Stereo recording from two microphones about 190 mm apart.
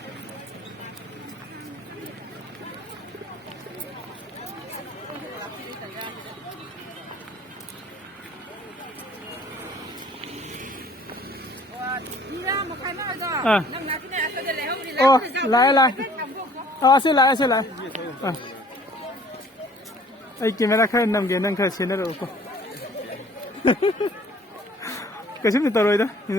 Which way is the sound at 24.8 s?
15° left (ahead or behind).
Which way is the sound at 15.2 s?
65° right (ahead or behind).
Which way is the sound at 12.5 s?
20° right (ahead or behind).